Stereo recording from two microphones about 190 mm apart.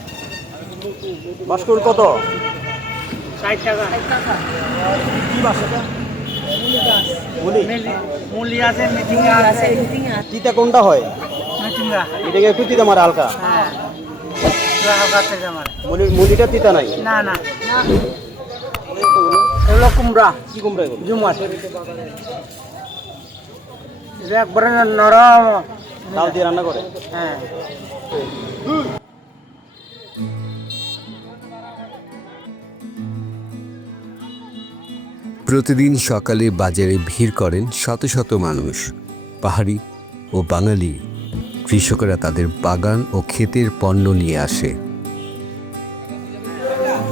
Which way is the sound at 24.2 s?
25° right (ahead or behind).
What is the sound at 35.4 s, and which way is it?
Speech, centre (ahead or behind).